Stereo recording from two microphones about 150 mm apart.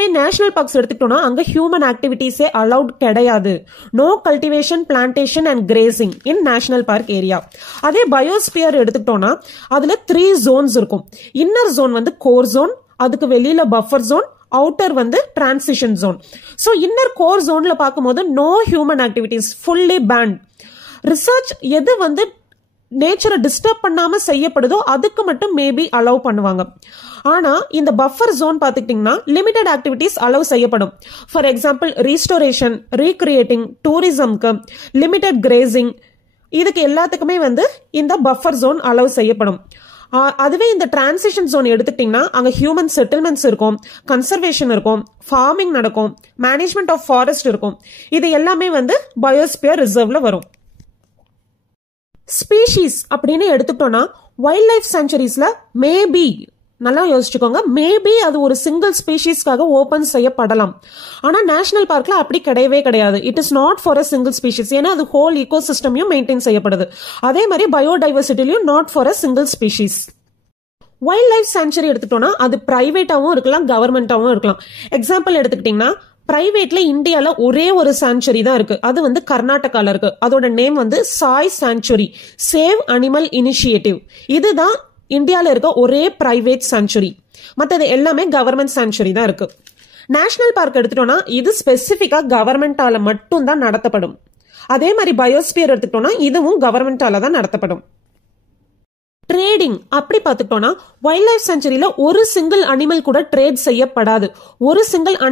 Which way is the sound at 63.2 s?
20° left (ahead or behind).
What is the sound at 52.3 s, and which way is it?
Speech, 20° left (ahead or behind).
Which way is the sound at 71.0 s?
25° left (ahead or behind).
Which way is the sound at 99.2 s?
25° left (ahead or behind).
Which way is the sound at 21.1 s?
15° left (ahead or behind).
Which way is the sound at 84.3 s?
20° left (ahead or behind).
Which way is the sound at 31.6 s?
20° left (ahead or behind).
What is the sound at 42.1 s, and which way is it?
A woman's voice, 20° left (ahead or behind).